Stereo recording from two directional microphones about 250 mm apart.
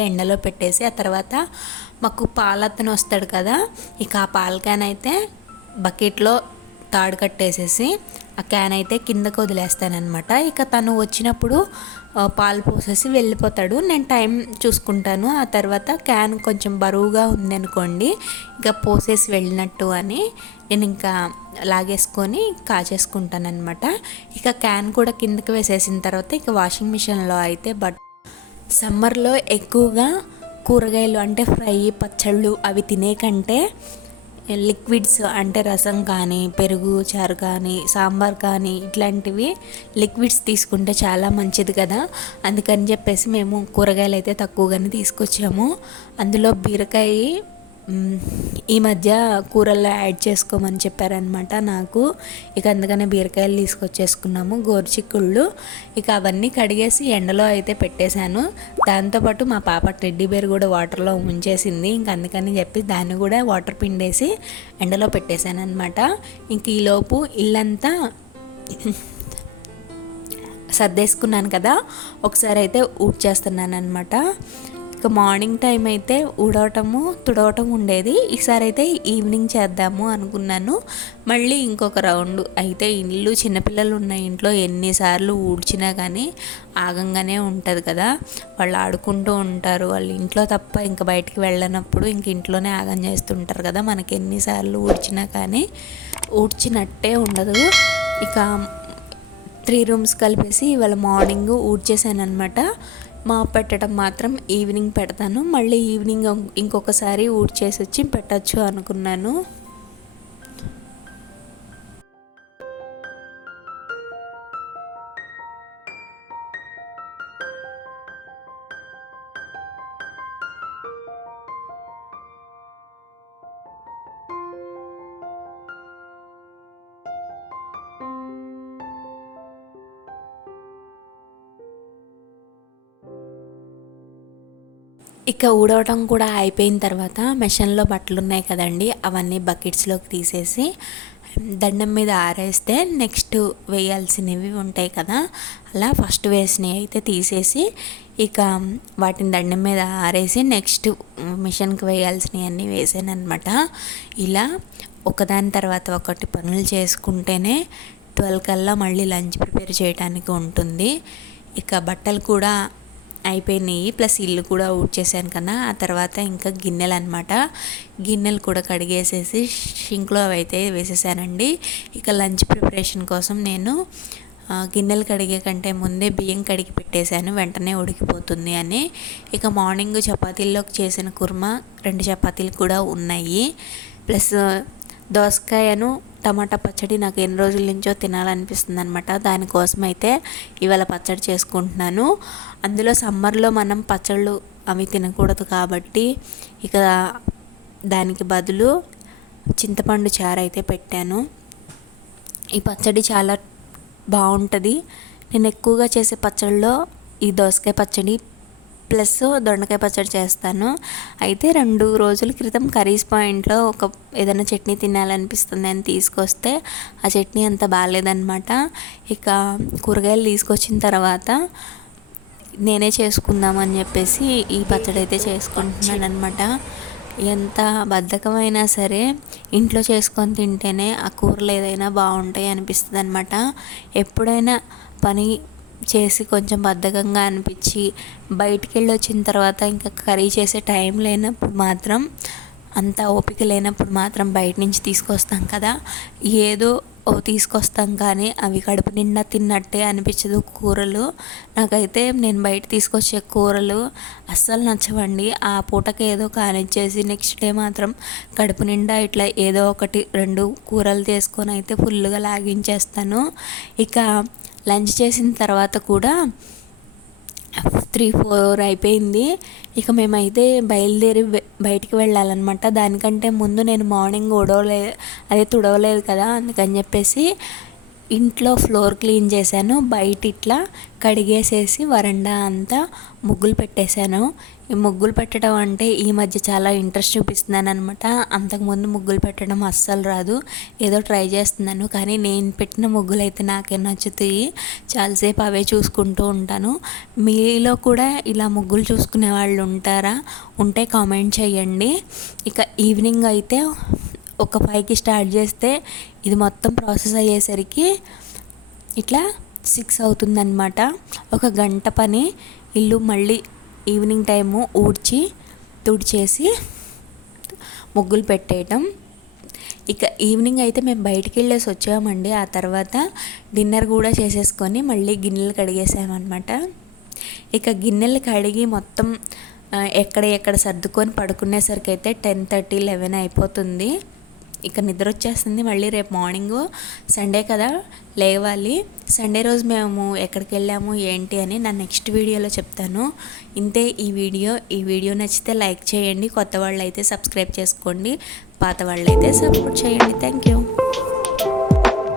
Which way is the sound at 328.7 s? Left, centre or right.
Left.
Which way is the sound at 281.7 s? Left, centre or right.
Left.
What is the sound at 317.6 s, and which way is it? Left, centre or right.
A woman's voice, left.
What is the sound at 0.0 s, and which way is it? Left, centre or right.
A woman's voice, left.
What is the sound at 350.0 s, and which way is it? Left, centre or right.
Music, centre.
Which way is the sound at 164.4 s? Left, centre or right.
Left.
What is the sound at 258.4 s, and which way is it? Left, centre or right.
Speech, left.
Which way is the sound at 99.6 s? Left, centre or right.
Left.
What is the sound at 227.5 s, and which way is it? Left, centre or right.
A woman's voice, left.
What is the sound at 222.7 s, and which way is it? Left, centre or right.
A woman's voice, left.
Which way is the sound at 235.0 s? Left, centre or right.
Left.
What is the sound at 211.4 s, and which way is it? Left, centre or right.
A woman's voice, left.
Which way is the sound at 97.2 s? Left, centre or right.
Centre.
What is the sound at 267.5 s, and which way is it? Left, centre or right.
Speech, left.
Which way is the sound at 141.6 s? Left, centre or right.
Left.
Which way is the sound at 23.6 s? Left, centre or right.
Left.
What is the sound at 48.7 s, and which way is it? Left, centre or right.
A woman's voice, left.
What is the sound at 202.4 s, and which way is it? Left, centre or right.
A woman's voice, left.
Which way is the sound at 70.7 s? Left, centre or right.
Left.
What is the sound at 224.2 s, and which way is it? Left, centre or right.
A woman's voice, left.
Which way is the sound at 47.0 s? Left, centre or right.
Left.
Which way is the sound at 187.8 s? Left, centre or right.
Left.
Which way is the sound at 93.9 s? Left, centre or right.
Left.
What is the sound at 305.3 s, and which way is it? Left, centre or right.
A woman's voice, left.